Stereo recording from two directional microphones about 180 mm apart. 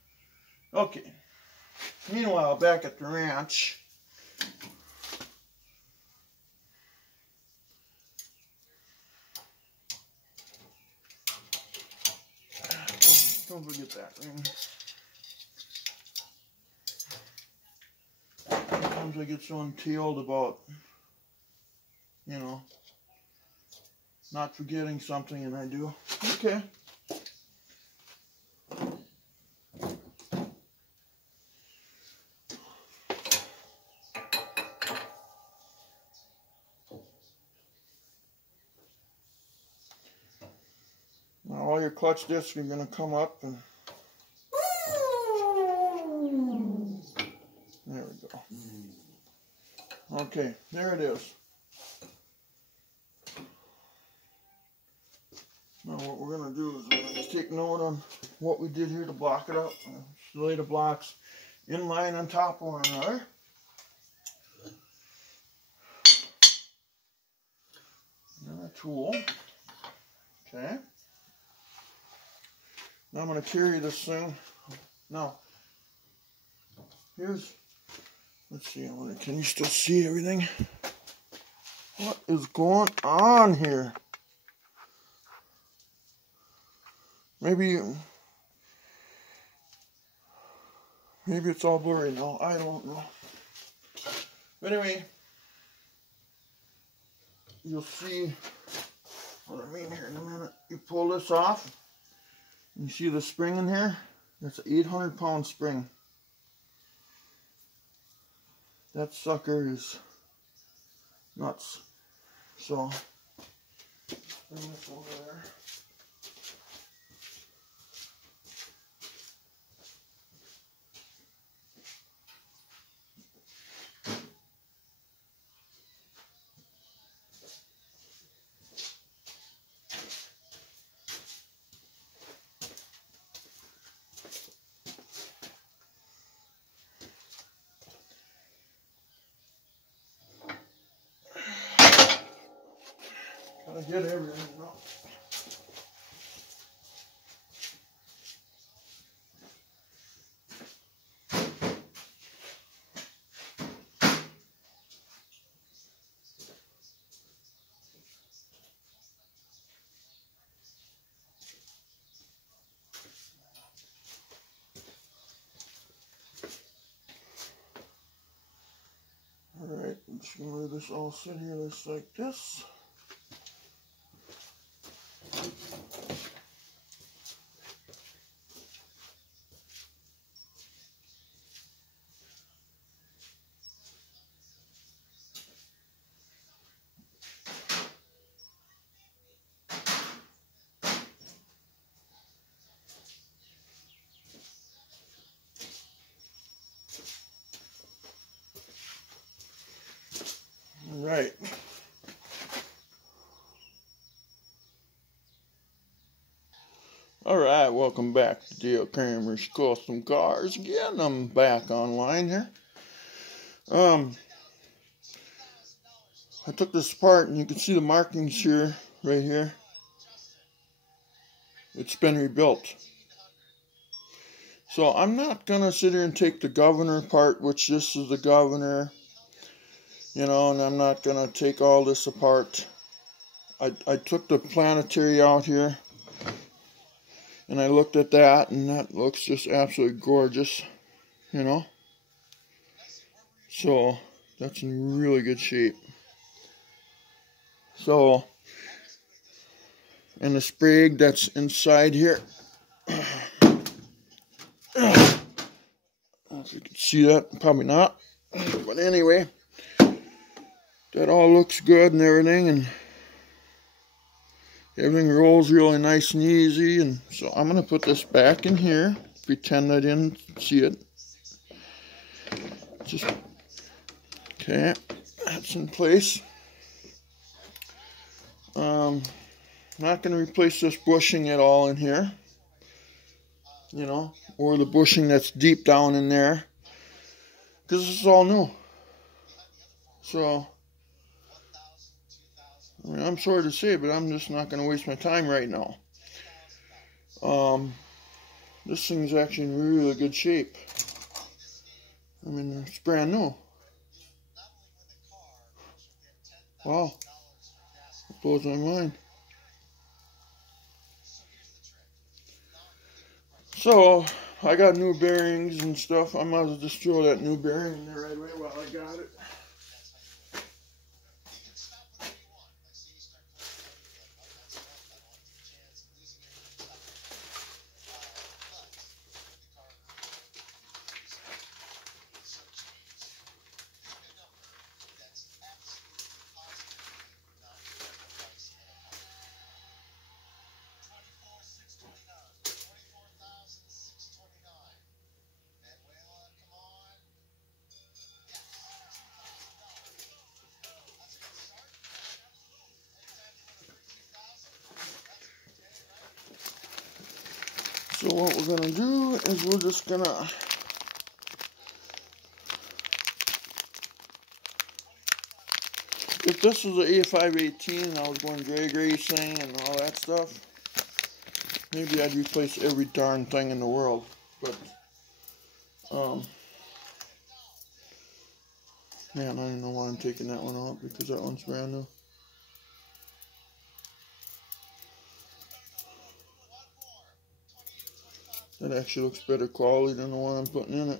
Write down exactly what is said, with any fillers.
Okay. Meanwhile, back at the ranch, don't forget that ring. Sometimes I get so entailed about, you know, not forgetting something, and I do. Okay. Now all your clutch discs are going to come up, and there we go. Okay, there it is. Now what we're going to do is we're going to take note on what we did here to block it up. Lay the blocks in line on top of one another. And a tool. Okay. Now I'm going to carry this thing. Now, here's, let's see, I'm gonna, can you still see everything? What is going on here? Maybe, maybe it's all blurry now. I don't know. But anyway, you'll see what I mean here in a minute. You pull this off. You see the spring in here? That's an eight hundred pound spring. That sucker is nuts. So, bring this over there. Gotta get everything now. Alright, I'm just gonna let this all sit here just like this. Right. Alright, welcome back to Dale Kramer's Custom Cars again. I'm back online here. Um, I took this apart and you can see the markings here, right here. It's been rebuilt. So I'm not going to sit here and take the governor apart, which this is the governor, you know, and I'm not going to take all this apart. I, I took the planetary out here. And I looked at that, and that looks just absolutely gorgeous, you know. So, that's in really good shape. So, and the sprig that's inside here. I don't know if you can see that, probably not. But anyway, that all looks good and everything, and everything rolls really nice and easy. And so I'm going to put this back in here. Pretend I didn't see it. Just, okay, that's in place. Um, not going to replace this bushing at all in here. You know, or the bushing that's deep down in there. Because this is all new. So, I mean, I'm sorry to say, but I'm just not going to waste my time right now. Um, this thing's actually in really good shape. I mean, it's brand new. Wow. It blows my mind. So, I got new bearings and stuff. I might as well just throw that new bearing in there right away while I got it. So what we're going to do is we're just going to if this was an A five eighteen, I was going drag racing and all that stuff, maybe I'd replace every darn thing in the world. But, um, man, I don't know why I'm taking that one out because that one's brand new. That actually looks better quality than the one I'm putting in it.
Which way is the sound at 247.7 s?
30° left (ahead or behind).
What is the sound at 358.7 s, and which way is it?
Speech, 40° left (ahead or behind).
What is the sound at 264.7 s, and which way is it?
Speech, 65° left (ahead or behind).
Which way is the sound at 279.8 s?
50° left (ahead or behind).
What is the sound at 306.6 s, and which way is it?
Speech, 55° left (ahead or behind).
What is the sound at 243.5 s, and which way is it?
Speech, 45° left (ahead or behind).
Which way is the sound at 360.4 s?
50° left (ahead or behind).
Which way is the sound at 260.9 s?
50° left (ahead or behind).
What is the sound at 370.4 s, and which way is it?
Crumpling, 65° left (ahead or behind).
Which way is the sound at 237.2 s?
40° left (ahead or behind).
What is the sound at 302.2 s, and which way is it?
Speech, 40° left (ahead or behind).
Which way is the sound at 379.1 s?
45° left (ahead or behind).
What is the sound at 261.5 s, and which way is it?
Speech, 80° left.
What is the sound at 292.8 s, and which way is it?
Speech, 45° left (ahead or behind).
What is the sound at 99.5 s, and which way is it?
Speech, 10° right (ahead or behind).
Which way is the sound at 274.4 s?
45° left (ahead or behind).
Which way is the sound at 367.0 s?
65° left (ahead or behind).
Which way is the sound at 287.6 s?
45° left (ahead or behind).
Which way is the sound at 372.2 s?
35° left (ahead or behind).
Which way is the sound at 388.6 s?
55° left (ahead or behind).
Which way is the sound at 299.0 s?
45° left (ahead or behind).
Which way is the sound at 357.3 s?
60° left (ahead or behind).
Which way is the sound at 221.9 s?
40° left (ahead or behind).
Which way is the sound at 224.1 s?
40° left (ahead or behind).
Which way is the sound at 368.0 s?
65° left (ahead or behind).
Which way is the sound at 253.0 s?
40° left (ahead or behind).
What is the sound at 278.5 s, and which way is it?
Speech, 65° left (ahead or behind).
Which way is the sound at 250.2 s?
45° left (ahead or behind).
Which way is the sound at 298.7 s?
50° left (ahead or behind).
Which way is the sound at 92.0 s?
50° right (ahead or behind).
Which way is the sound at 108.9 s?
25° right (ahead or behind).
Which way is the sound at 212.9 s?
45° left (ahead or behind).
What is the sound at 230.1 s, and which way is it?
Speech, 40° left (ahead or behind).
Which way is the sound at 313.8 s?
40° left (ahead or behind).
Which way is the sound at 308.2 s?
50° left (ahead or behind).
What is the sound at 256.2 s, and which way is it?
Speech, 30° left (ahead or behind).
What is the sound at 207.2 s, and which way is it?
Speech, 40° left (ahead or behind).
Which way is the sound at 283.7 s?
30° left (ahead or behind).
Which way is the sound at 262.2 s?
65° left (ahead or behind).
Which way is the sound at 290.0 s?
50° left (ahead or behind).